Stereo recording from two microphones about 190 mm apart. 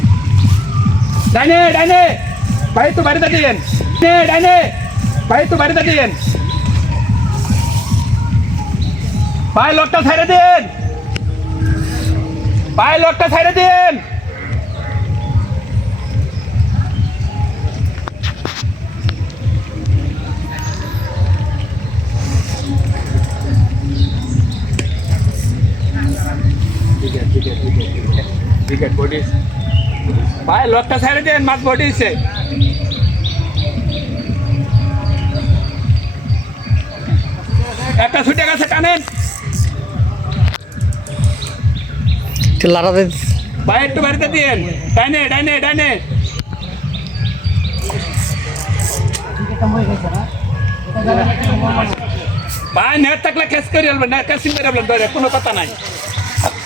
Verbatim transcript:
ডাইনে ডাইনে ভাই তো বাড়িতে দিয়েন ডাইনে ভাই তো বাড়িতে দিয়েন ভাই লোকটা ছেড়ে দিন ভাই লোকটা ছেড়ে দিন ভাই লোকটা ছেড়ে দেন মাছ বডিছে একটা ছুটে গেছে টানেন ভাই একটু বাড়িতে দিয়েন ডাইনে ডাইনে ডাইনে ভাই নেট থাকলে কেস করে কোনো কথা নাই।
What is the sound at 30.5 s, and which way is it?
A man's voice, 70° left (ahead or behind).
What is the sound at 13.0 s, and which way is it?
A man's voice, 10° left (ahead or behind).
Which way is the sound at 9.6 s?
10° left (ahead or behind).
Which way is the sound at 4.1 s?
15° left (ahead or behind).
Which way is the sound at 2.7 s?
10° left (ahead or behind).